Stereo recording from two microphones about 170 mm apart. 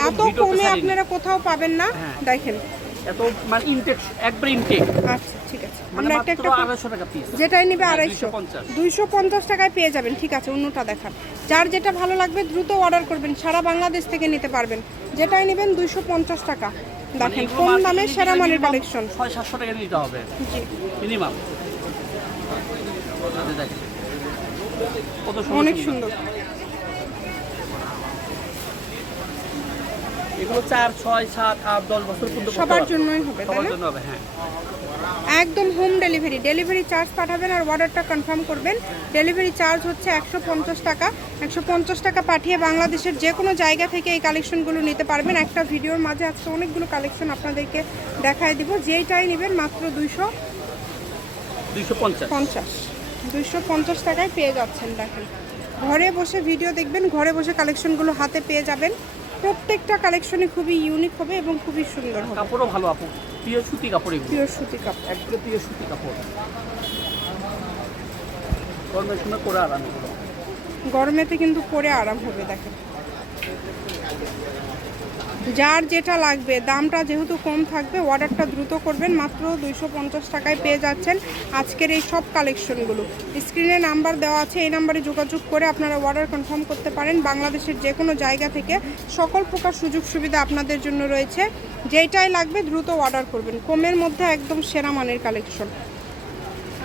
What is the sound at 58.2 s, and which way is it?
Speech, 15° right (ahead or behind).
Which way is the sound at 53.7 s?
5° right (ahead or behind).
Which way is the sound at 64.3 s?
20° right (ahead or behind).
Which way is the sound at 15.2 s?
15° left (ahead or behind).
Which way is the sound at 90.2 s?
Centre (ahead or behind).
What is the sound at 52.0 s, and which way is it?
Speech, 5° left (ahead or behind).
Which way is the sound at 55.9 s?
20° right (ahead or behind).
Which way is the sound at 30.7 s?
5° left (ahead or behind).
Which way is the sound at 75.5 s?
10° right (ahead or behind).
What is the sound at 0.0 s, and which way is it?
Speech, 5° left (ahead or behind).